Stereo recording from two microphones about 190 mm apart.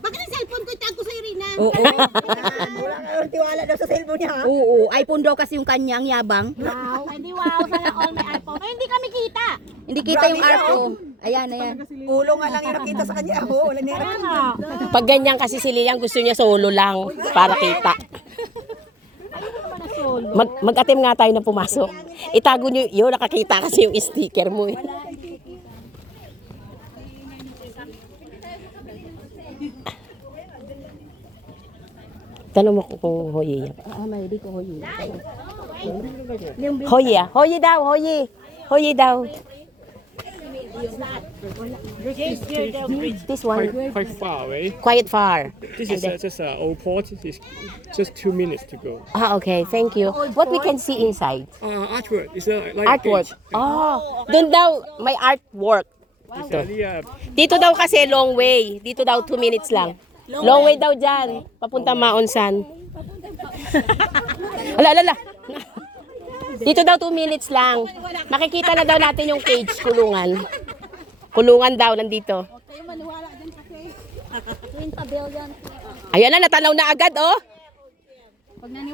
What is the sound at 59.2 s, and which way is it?
A woman's voice, 5° right (ahead or behind).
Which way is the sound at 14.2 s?
15° right (ahead or behind).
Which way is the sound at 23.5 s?
30° right (ahead or behind).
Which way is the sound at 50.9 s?
40° right (ahead or behind).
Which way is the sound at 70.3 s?
45° right (ahead or behind).